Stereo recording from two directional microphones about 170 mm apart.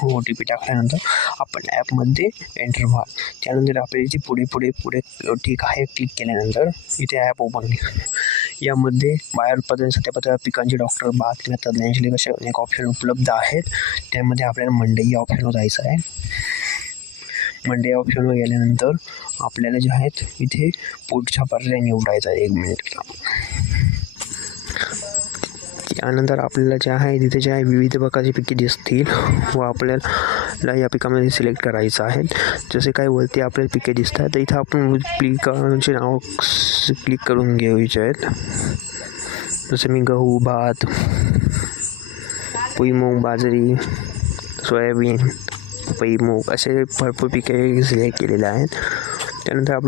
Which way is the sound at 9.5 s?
40° left (ahead or behind).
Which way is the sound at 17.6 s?
30° left (ahead or behind).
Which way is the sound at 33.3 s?
35° left (ahead or behind).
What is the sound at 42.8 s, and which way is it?
Speech, 25° left (ahead or behind).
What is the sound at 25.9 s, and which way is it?
Speech, 35° left (ahead or behind).